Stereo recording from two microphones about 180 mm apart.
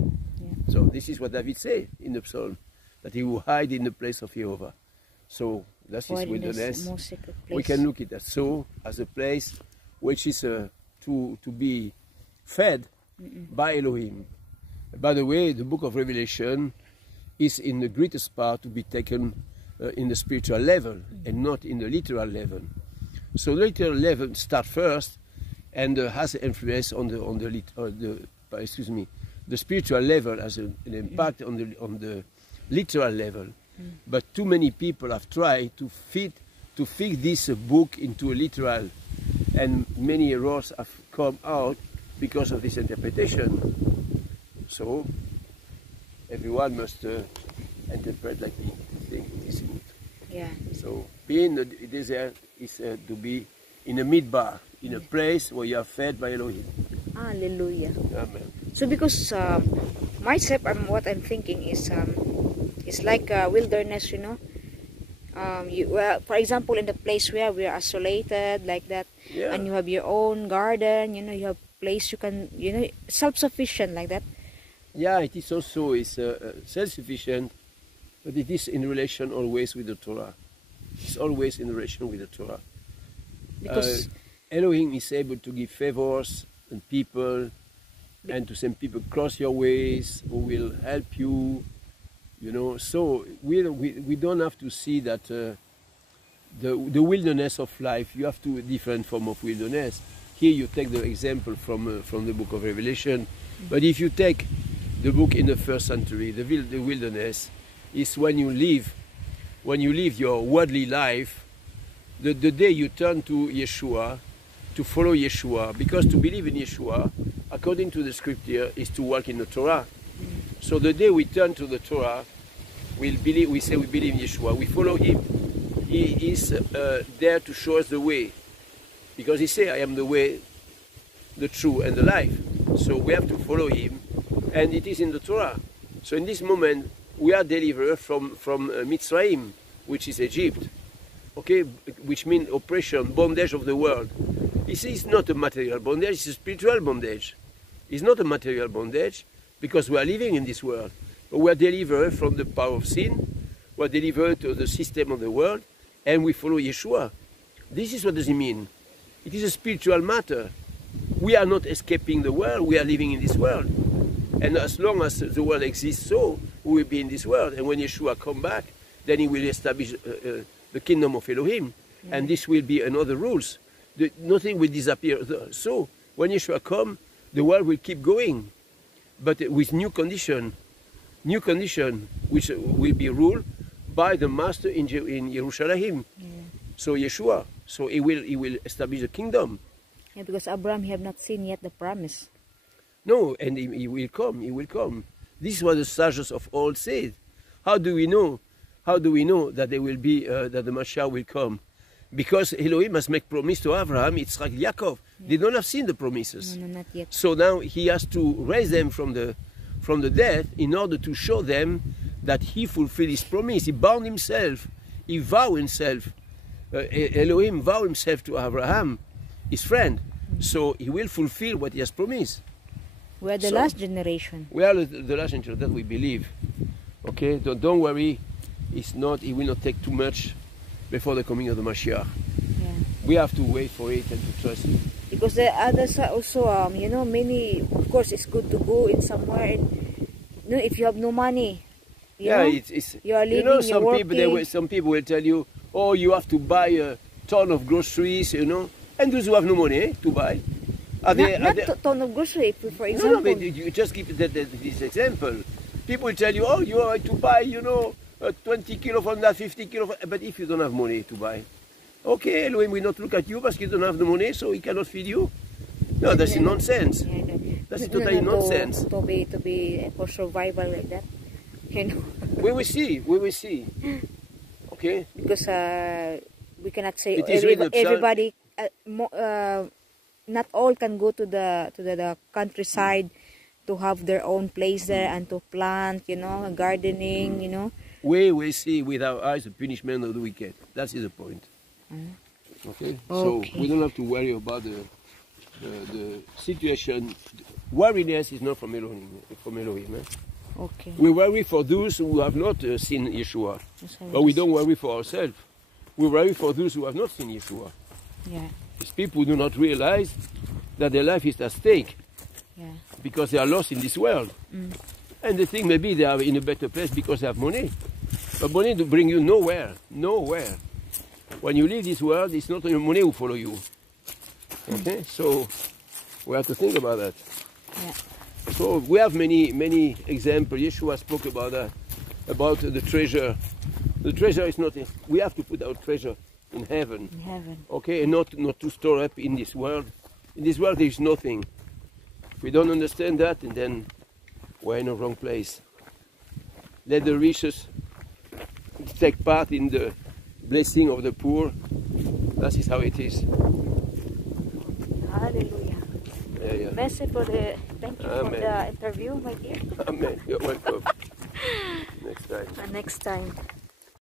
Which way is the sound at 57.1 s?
15° right (ahead or behind).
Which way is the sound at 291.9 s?
10° right (ahead or behind).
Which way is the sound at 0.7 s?
10° left (ahead or behind).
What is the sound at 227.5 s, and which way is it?
Speech, 5° right (ahead or behind).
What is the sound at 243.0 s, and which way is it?
Speech, 10° right (ahead or behind).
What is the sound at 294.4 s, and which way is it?
Speech, 25° left (ahead or behind).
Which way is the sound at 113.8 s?
10° left (ahead or behind).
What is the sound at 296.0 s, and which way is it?
Speech, 35° left (ahead or behind).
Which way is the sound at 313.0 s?
Centre (ahead or behind).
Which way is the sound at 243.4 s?
Centre (ahead or behind).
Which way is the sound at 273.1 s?
Centre (ahead or behind).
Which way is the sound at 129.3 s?
Centre (ahead or behind).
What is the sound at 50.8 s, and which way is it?
Speech, 15° left (ahead or behind).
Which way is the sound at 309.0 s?
10° left (ahead or behind).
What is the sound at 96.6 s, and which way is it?
Speech, centre (ahead or behind).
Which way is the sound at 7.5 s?
20° left (ahead or behind).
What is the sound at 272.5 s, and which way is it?
Speech, centre (ahead or behind).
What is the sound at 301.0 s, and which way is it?
Speech, 25° left (ahead or behind).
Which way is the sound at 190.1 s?
10° right (ahead or behind).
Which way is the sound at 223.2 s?
5° right (ahead or behind).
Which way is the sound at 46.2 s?
10° left (ahead or behind).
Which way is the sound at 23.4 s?
15° left (ahead or behind).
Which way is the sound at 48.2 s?
20° left (ahead or behind).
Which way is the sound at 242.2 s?
5° left (ahead or behind).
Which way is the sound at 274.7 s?
10° left (ahead or behind).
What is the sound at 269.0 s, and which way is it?
Speech, 10° right (ahead or behind).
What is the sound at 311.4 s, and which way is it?
Speech, centre (ahead or behind).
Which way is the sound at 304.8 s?
Centre (ahead or behind).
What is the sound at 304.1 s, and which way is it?
Speech, 25° left (ahead or behind).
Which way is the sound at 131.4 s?
Centre (ahead or behind).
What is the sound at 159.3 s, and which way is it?
Speech, centre (ahead or behind).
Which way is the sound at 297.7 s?
10° left (ahead or behind).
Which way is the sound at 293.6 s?
35° left (ahead or behind).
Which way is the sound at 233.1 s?
5° left (ahead or behind).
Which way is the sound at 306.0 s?
15° left (ahead or behind).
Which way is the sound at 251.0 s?
Centre (ahead or behind).